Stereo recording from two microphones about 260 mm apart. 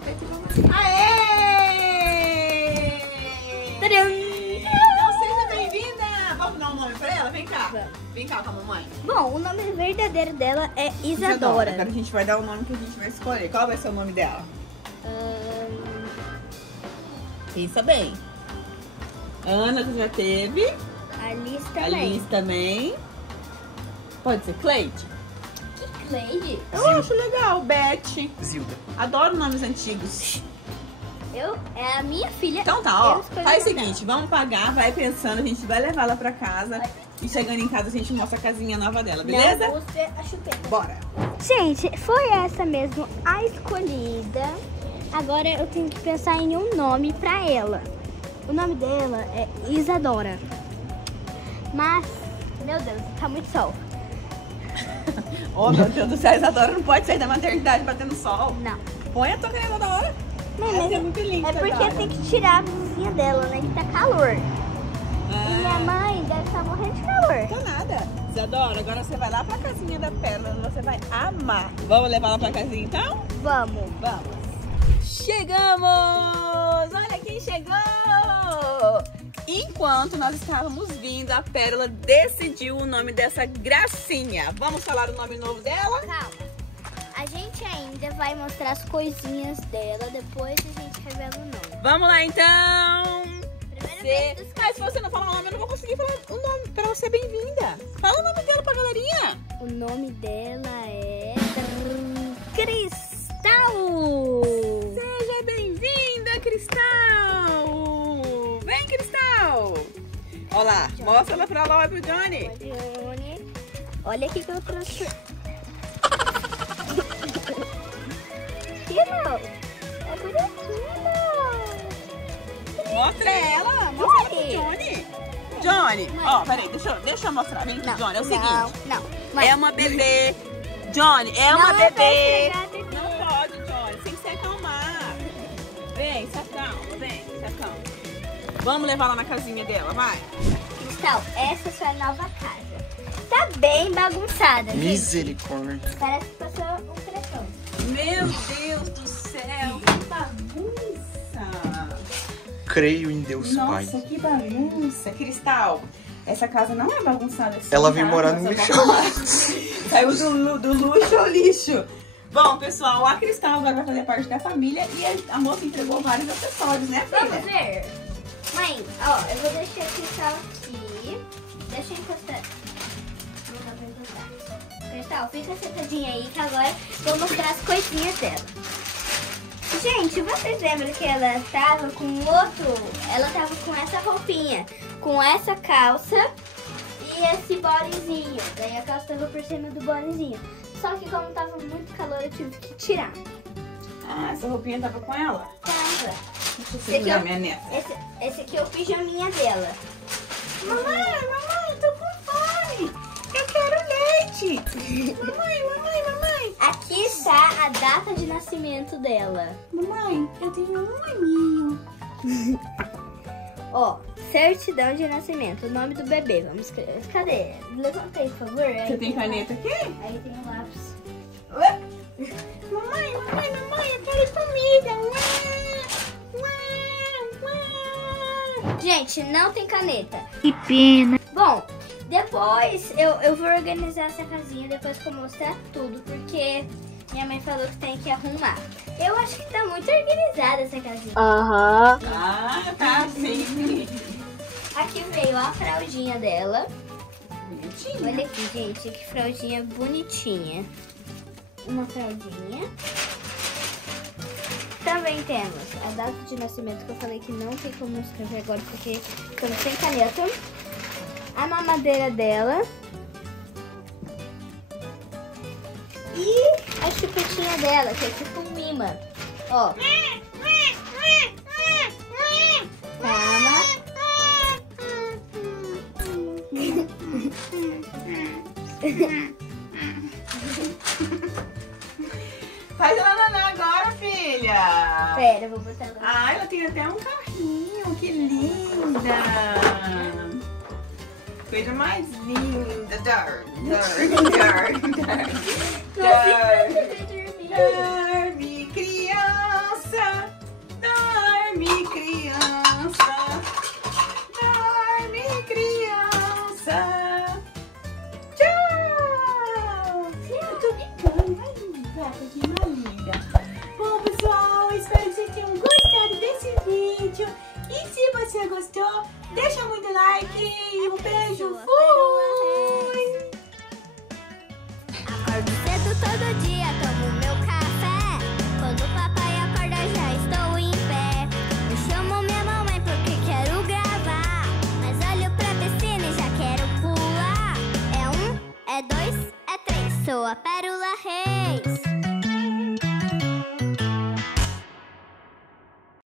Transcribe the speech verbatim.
Aê! Tadã! Seja bem-vinda! Vamos dar um nome pra ela? Vem cá. Vem cá com a mamãe. Bom, o nome verdadeiro dela é Isadora. Isadora. Agora a gente vai dar o nome que a gente vai escolher. Qual vai ser o nome dela? Um... Pensa bem. Ana, tu já teve. Alice também. Alice também. Pode ser Cleide? Que Cleide? Eu Zilda. Acho legal. Beth. Zilda. Adoro nomes antigos. Eu, é a minha filha. Então tá, ó. Faz o seguinte, vamos pagar, vai pensando, a gente vai levar ela pra casa. Vai. E chegando em casa a gente mostra a casinha nova dela, beleza? Não, você a chupeta. Bora. Gente, foi essa mesmo a escolhida. Agora eu tenho que pensar em um nome pra ela. O nome dela é Isadora. Mas, meu Deus, tá muito sol. Oh, meu Deus do céu, Isadora não pode sair da maternidade batendo sol. Não. Põe a tua crema da hora. Não, mas é muito linda. É porque tem que tirar a blusinha dela, né? Que tá calor. Ah. E minha mãe deve estar morrendo de calor. Não tá nada. Isadora, agora você vai lá pra casinha da Pérola, você vai amar. Vamos levar ela pra casinha então? Vamos. Vamos. Chegamos! Olha quem chegou! Enquanto nós estávamos vindo, a Pérola decidiu o nome dessa gracinha. Vamos falar o nome novo dela? Calma. A gente ainda vai mostrar as coisinhas dela, depois a gente revela o nome. Vamos lá então! Primeiro vez dos... Ah, se você não falar o nome, eu não vou conseguir falar o nome pra ela ser bem-vinda. Fala o nome dela pra galerinha. O nome dela é... Cristal! Seja bem-vinda, Cristal! Vem, Cristal! Olha lá, Johnny. Mostra ela pra lá, pro Johnny. Johnny. Olha aqui que eu trouxe. Que não? É bonitinho. Mostra ela, mostra ela pro Johnny. Johnny, ó, oh, peraí, deixa, deixa eu mostrar. Vem aqui, não, Johnny, é o seguinte. Não, não. Mãe. É uma bebê. Johnny, é não uma bebê. Não pode, Johnny, tem que se acalmar. Vem, se acalma, vem, se acalma. Vamos levar ela na casinha dela, vai. Cristal, essa é a sua nova casa. Tá bem bagunçada, gente. Misericórdia. Parece que passou um pressão. Meu Deus do céu, que bagunça. Creio em Deus, Nossa, Pai. Nossa, que bagunça. Cristal, essa casa não é bagunçada assim. Ela vem morar no lixo. Saiu do, do luxo ao lixo. Bom, pessoal, a Cristal agora vai fazer parte da família e a moça entregou vários acessórios, né, filha? Vamos ver. Mãe, ó, eu vou deixar a Cristal aqui. Deixa eu encostar. Não dá pra encostar. Cristal, fica sentadinha aí que agora eu vou mostrar as coisinhas dela. Gente, vocês lembram que ela tava com outro... Ela tava com essa roupinha, com essa calça e esse bodyzinho. Daí a calça tava por cima do bodyzinho. Só que como tava muito calor, eu tive que tirar. Ah, essa roupinha tava com ela? Tava. Esse aqui, é, minha neta. Esse, esse aqui é o pijaminha dela. Mamãe, mamãe, eu tô com fome. Eu quero leite. Mamãe, mamãe, mamãe. Aqui está a data de nascimento dela. Mamãe, eu tenho um aninho. Ó, certidão de nascimento, o nome do bebê. Vamos escrever. Cadê? Levanta aí, por favor. Aí Você tem caneta aqui? Aí tem o lápis. Ué? Mamãe, mamãe, mamãe, eu quero comida. Ué, ué, ué. Gente, não tem caneta. Que pena. Bom, depois eu, eu vou organizar essa casinha depois que eu mostrar tudo, porque minha mãe falou que tem que arrumar. Eu acho que tá muito organizada essa casinha. Aham. Uhum. Ah, tá sim. Aqui veio a fraldinha dela. Bonitinha. Olha aqui, gente, que fraldinha bonitinha. Uma fraldinha. Também temos a data de nascimento, que eu falei que não tem como escrever agora porque estamos sem caneta. A mamadeira dela. E a chupetinha dela, que é tipo um mima. Ó. Calma. Faz ela naná agora, filha. Pera, eu vou botar ela. Ah, ela tem até um carrinho. Que linda. Coisa mais linda. Dar, dar, dar, dar. Dorme, criança. Dorme, criança. Dorme, criança. Tchau. Eu tô brincando, vai ligar, que linda. Bom, pessoal, espero que vocês tenham gostado desse vídeo. E se você gostou, deixa muito like e um beijo. Fui! Acordo cedo todo dia, tomo meu café. Quando o papai acorda, já estou em pé. Eu chamo minha mamãe porque quero gravar, mas olho pra piscina e já quero pular. É um, é dois, é três. Sou a Pérola Reis.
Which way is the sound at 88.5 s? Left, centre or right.
Centre.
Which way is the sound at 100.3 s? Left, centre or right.
Left.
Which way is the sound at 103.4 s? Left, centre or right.
Left.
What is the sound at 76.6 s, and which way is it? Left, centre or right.
Music, centre.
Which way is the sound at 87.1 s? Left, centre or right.
Centre.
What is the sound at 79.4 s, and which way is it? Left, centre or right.
Speech, centre.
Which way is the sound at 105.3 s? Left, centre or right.
Left.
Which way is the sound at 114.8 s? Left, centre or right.
Centre.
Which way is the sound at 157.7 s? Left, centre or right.
Centre.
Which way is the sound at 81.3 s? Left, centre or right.
Left.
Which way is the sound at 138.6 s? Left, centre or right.
Centre.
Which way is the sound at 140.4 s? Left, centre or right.
Centre.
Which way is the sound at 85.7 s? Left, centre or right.
Centre.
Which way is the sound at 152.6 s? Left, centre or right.
Centre.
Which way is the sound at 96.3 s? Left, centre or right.
Left.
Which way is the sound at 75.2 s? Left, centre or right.
Left.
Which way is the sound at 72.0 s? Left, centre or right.
Centre.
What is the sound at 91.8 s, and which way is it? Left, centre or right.
Speech, left.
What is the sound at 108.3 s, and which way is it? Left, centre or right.
Music, left.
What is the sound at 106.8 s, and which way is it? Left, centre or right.
Cat, left.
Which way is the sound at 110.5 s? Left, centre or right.
Left.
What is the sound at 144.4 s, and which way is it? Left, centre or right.
A woman's voice, centre.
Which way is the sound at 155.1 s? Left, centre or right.
Left.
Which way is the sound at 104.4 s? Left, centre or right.
Centre.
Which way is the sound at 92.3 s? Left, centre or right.
Left.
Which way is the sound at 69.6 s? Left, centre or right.
Centre.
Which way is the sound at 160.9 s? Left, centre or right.
Left.